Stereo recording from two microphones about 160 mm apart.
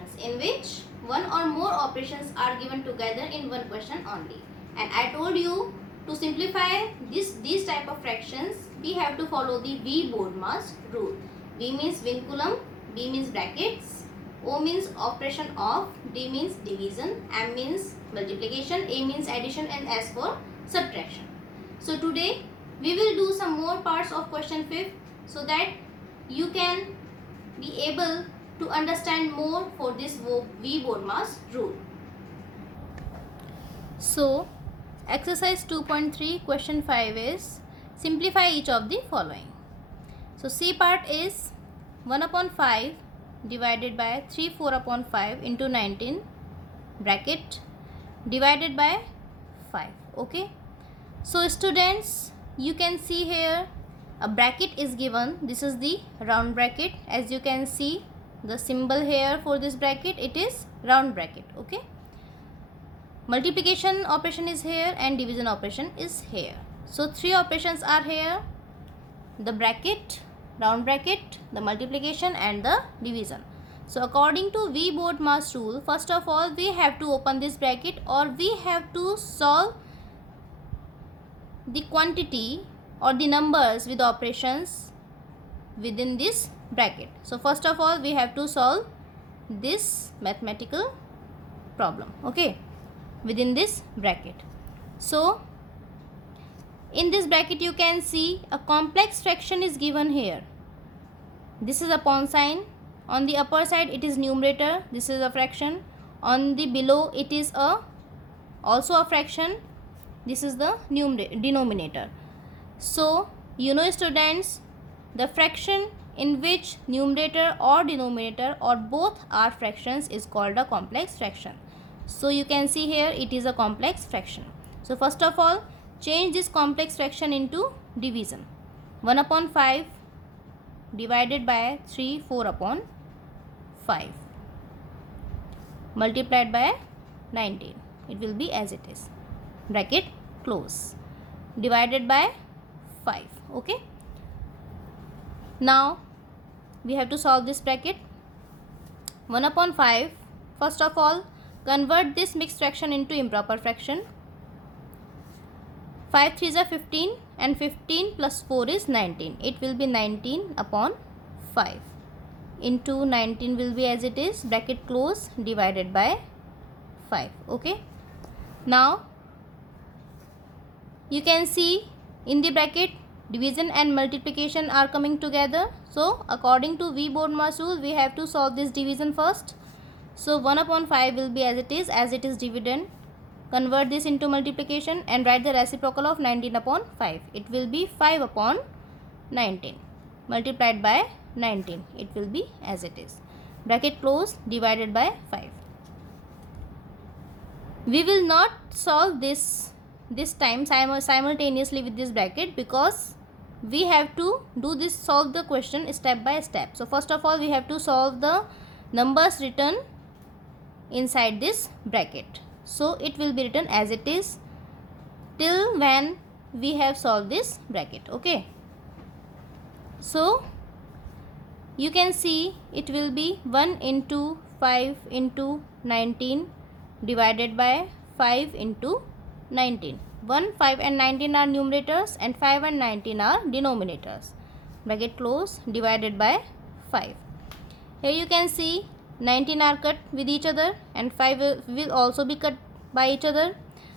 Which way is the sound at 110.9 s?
50° right (ahead or behind).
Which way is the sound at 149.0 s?
35° right (ahead or behind).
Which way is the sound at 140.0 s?
35° right (ahead or behind).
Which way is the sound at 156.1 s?
35° right (ahead or behind).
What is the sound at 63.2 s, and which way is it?
A woman's voice, 30° right (ahead or behind).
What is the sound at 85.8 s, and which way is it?
Speech, 35° right (ahead or behind).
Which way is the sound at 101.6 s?
35° right (ahead or behind).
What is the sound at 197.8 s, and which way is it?
A woman's voice, 35° right (ahead or behind).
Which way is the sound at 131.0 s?
35° right (ahead or behind).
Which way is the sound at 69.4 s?
35° right (ahead or behind).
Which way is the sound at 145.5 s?
30° right (ahead or behind).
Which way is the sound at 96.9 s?
35° right (ahead or behind).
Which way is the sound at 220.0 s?
35° right (ahead or behind).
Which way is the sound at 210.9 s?
35° right (ahead or behind).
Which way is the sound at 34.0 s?
35° right (ahead or behind).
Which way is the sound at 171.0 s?
30° right (ahead or behind).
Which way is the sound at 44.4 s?
30° right (ahead or behind).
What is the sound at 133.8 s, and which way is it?
A woman's voice, 35° right (ahead or behind).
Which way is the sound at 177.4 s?
30° right (ahead or behind).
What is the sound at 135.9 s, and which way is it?
A woman's voice, 35° right (ahead or behind).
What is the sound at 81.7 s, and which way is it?
Speech, 35° right (ahead or behind).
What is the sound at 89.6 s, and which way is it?
A woman's voice, 30° right (ahead or behind).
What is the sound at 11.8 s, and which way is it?
A woman's voice, 5° right (ahead or behind).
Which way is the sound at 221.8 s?
35° right (ahead or behind).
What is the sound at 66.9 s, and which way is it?
Speech, 30° right (ahead or behind).